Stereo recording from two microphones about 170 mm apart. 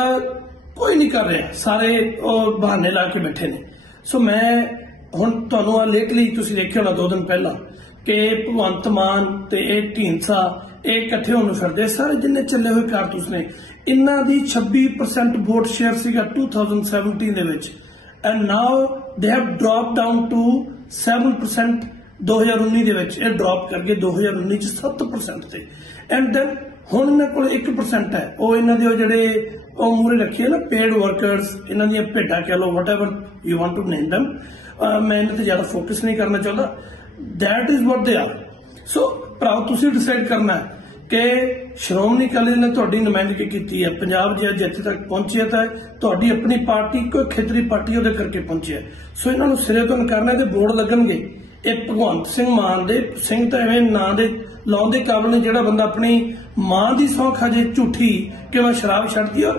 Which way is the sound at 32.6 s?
20° left (ahead or behind).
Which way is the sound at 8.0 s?
20° left (ahead or behind).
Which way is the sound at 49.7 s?
15° left (ahead or behind).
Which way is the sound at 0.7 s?
20° left (ahead or behind).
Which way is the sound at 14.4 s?
20° left (ahead or behind).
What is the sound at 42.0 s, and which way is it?
A man's voice, 15° left (ahead or behind).